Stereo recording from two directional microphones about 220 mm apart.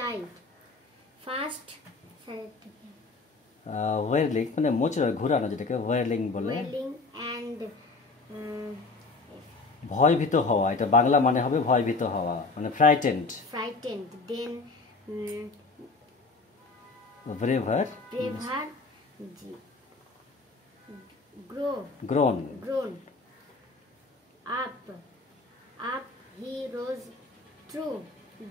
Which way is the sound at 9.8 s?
35° left (ahead or behind).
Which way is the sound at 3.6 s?
30° left (ahead or behind).